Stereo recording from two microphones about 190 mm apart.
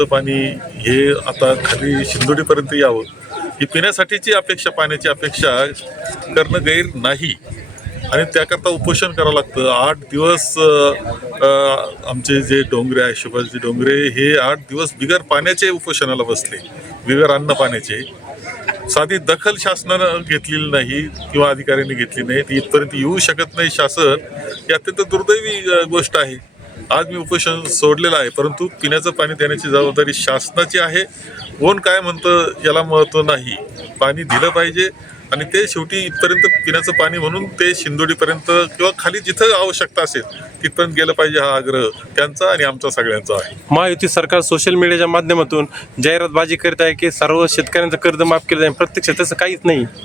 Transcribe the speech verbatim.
पाणी हे आता खाली शिंदोडीपर्यंत यावं ही पिण्यासाठीची अपेक्षा, पाण्याची अपेक्षा करणं गैर नाही आणि त्याकरता उपोषण करावं लागतं. आठ दिवस आमचे जे डोंगरे आहे, सुभाषजी डोंगरे, हे आठ दिवस बिगर पाण्याचे उपोषणाला बसले, बिगर अन्न पाण्याचे. साधी दखल शासनानं घेतलेली नाही किंवा अधिकाऱ्यांनी घेतली नाही, ती इथपर्यंत येऊ शकत नाही शासन. ही अत्यंत दुर्दैवी गोष्ट आहे. आज मी उपोषण सोडलेलं आहे, परंतु पिण्याचं पाणी देण्याची जबाबदारी शासनाची आहे. कोण काय म्हणतं याला महत्त्व नाही, पाणी दिलं पाहिजे आणि ते शेवटी इथपर्यंत पिण्याचं पाणी म्हणून ते शिंदोडीपर्यंत किंवा खाली जिथं आवश्यकता असेल तिथपर्यंत गेलं पाहिजे, हा आग्रह त्यांचा आणि आमचा सगळ्यांचा आहे. महायुती सरकार सोशल मीडियाच्या माध्यमातून जाहिरातबाजी करत आहे की सर्व शेतकऱ्यांचं कर्ज माफ केलं जाईल, प्रत्यक्ष तसं काहीच नाही.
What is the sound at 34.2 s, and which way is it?
Speech, 20° right (ahead or behind).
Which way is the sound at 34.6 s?
Centre (ahead or behind).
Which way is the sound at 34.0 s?
5° left (ahead or behind).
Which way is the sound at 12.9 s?
Centre (ahead or behind).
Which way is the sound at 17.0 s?
Centre (ahead or behind).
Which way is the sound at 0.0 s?
5° left (ahead or behind).